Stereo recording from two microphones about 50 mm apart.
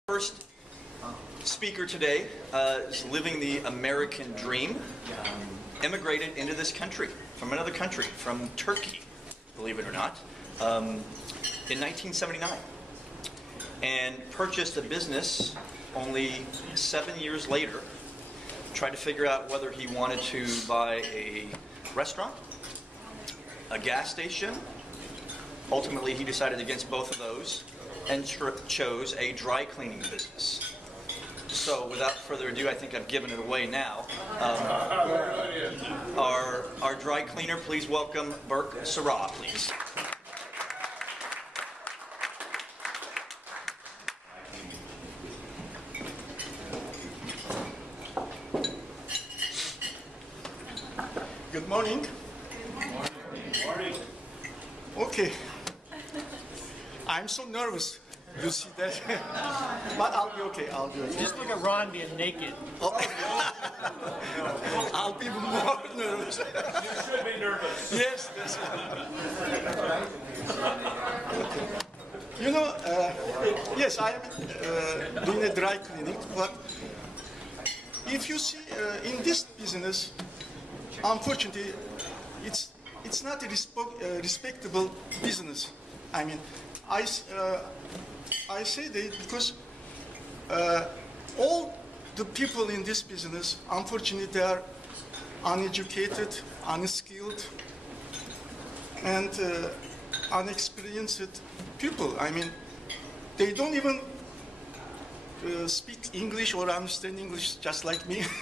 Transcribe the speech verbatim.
First speaker today uh, is living the American dream. Um, immigrated into this country from another country, from Turkey, believe it or not, um, in nineteen seventy-nine, and purchased a business only seven years later. Tried to figure out whether he wanted to buy a restaurant, a gas station. Ultimately, he decided against both of those and chose a dry cleaning business. So without further ado, I think I've given it away now. Um, our, our dry cleaner, please welcome Burke Sarah, please. Good morning. Good morning. Good morning. Okay. I'm so nervous. You see that? But I'll be okay. I'll be okay. Just look at Ron being naked. Oh. I'll be more nervous. You should be nervous. Yes. That's right. You know, uh, yes, I am uh, doing a dry cleaning, but if you see uh, in this business, unfortunately, it's it's not a respe uh, respectable business. I mean, I uh, I say that because uh, all the people in this business, unfortunately, they are uneducated, unskilled, and uh, unexperienced people. I mean, they don't even uh, speak English or understand English, just like me.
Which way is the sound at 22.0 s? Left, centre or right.
Centre.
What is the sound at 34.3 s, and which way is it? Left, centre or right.
A man's voice, centre.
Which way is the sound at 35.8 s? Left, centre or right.
Centre.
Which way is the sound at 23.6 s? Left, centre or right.
Centre.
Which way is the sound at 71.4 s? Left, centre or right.
Centre.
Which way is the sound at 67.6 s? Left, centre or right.
Centre.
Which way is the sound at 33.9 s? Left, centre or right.
Centre.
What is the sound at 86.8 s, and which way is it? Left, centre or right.
A man's voice, centre.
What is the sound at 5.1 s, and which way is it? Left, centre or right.
Speech, centre.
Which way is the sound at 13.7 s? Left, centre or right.
Centre.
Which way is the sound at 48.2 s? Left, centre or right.
Centre.